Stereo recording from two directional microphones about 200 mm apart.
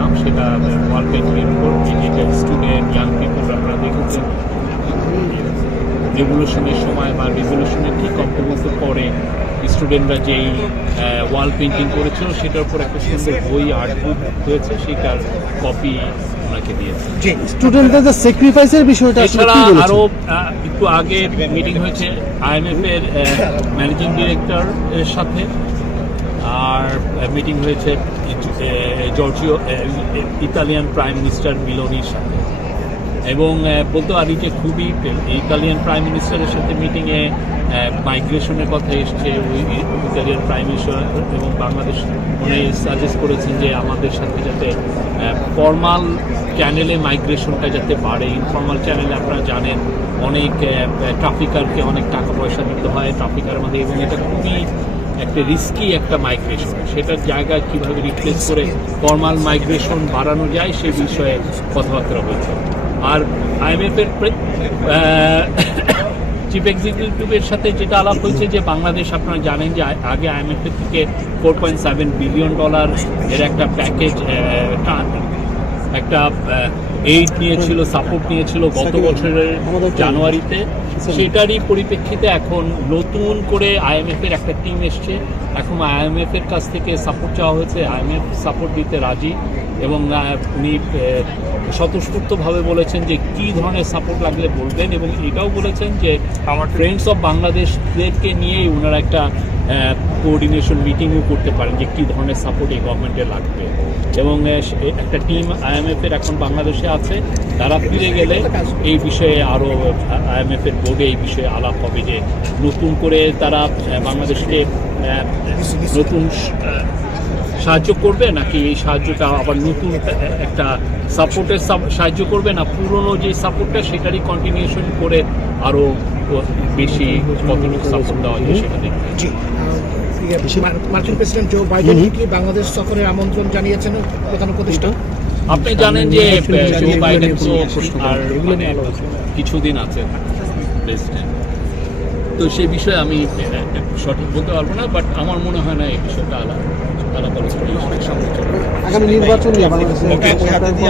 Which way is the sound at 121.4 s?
30° right (ahead or behind).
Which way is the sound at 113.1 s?
30° right (ahead or behind).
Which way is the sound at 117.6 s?
30° right (ahead or behind).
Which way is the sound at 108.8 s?
35° right (ahead or behind).